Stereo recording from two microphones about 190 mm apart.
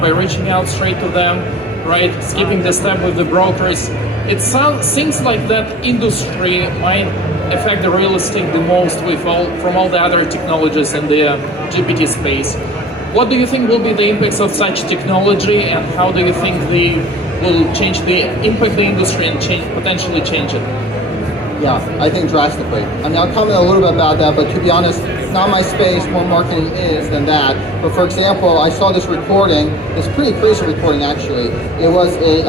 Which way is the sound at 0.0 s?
30° left (ahead or behind).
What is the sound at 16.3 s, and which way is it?
Speech, 30° left (ahead or behind).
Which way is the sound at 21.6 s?
30° left (ahead or behind).